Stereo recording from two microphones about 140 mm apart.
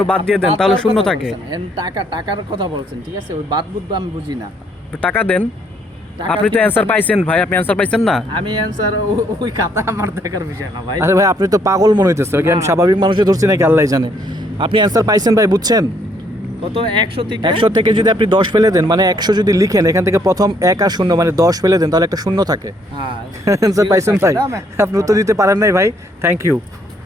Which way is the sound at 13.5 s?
20° right (ahead or behind).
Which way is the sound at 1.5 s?
35° right (ahead or behind).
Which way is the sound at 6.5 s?
15° left (ahead or behind).